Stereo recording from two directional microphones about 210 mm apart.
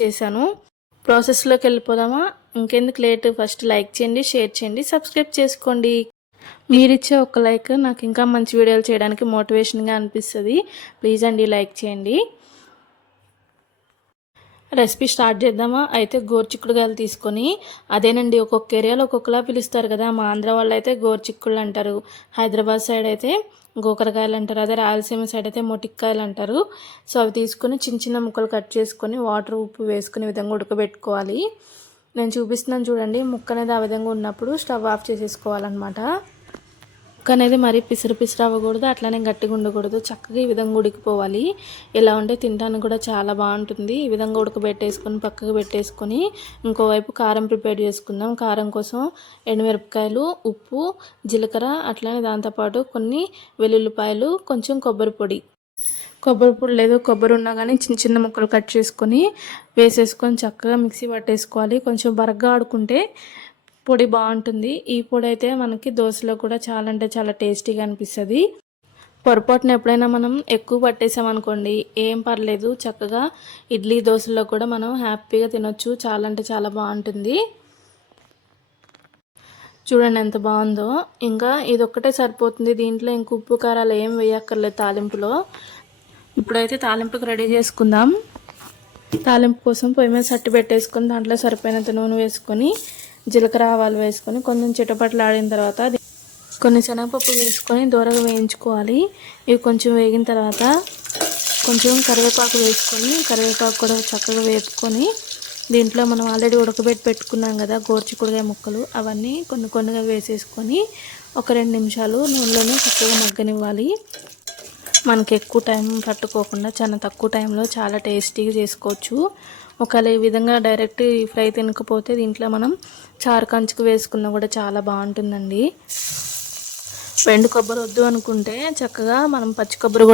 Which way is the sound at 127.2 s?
55° left (ahead or behind).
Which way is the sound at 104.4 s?
45° left (ahead or behind).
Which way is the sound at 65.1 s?
35° left (ahead or behind).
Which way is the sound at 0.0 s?
45° left (ahead or behind).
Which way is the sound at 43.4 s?
30° left (ahead or behind).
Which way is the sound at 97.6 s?
50° left (ahead or behind).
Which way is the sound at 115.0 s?
40° left (ahead or behind).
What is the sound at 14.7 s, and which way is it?
A woman's voice, 35° left (ahead or behind).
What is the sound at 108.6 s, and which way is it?
Speech, 40° left (ahead or behind).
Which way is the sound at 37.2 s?
35° left (ahead or behind).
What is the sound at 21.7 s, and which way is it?
Speech, 30° left (ahead or behind).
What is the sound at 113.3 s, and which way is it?
Speech, 40° left (ahead or behind).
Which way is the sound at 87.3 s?
45° left (ahead or behind).